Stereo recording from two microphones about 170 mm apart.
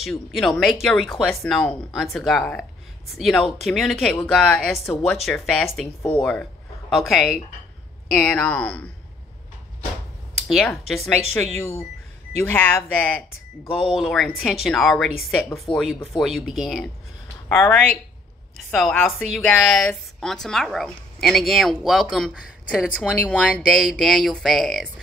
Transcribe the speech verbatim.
you, you know, make your request known unto God. You know, communicate with God as to what you're fasting for. Okay. And, um, yeah, just make sure you, you have that goal or intention already set before you, before you begin. All right. So I'll see you guys on tomorrow. And again, welcome to the twenty-one day Daniel fast.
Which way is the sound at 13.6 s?
35° left (ahead or behind).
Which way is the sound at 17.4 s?
10° left (ahead or behind).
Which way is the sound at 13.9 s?
Centre (ahead or behind).